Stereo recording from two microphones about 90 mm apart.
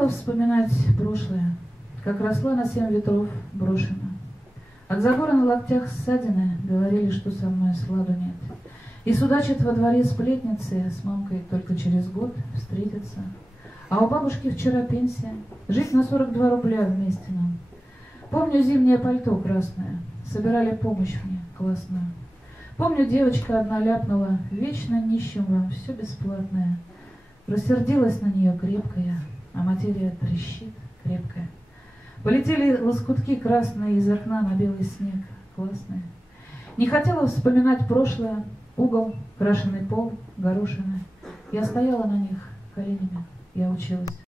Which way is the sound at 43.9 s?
20° left (ahead or behind).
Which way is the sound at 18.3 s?
30° left (ahead or behind).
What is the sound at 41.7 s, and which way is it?
Speech, 25° left (ahead or behind).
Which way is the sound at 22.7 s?
25° left (ahead or behind).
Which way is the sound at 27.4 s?
25° left (ahead or behind).